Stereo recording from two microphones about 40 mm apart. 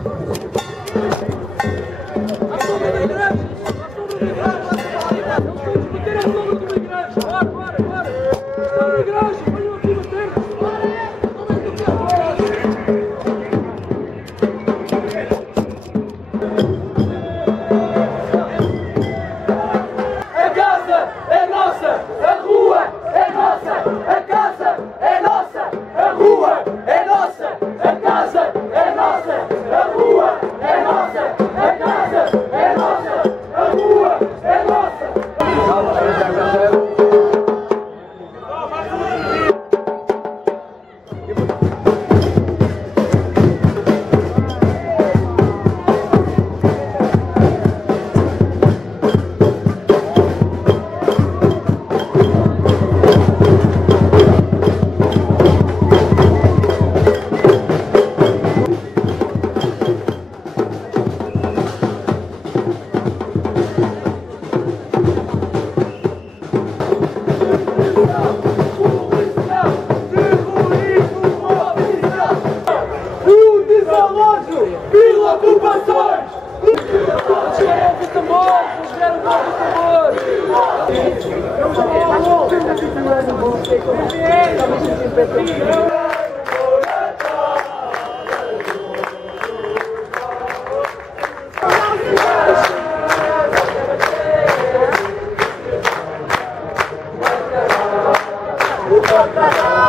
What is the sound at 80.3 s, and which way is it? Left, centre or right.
Battle cry, centre.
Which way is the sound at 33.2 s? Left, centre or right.
Centre.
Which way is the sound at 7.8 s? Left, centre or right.
Centre.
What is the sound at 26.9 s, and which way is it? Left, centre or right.
Battle cry, centre.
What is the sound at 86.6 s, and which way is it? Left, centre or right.
Crowd, centre.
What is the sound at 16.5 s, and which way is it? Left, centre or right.
Music, centre.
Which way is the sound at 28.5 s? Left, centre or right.
Right.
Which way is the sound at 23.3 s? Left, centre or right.
Centre.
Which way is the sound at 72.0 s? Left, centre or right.
Centre.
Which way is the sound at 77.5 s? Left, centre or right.
Centre.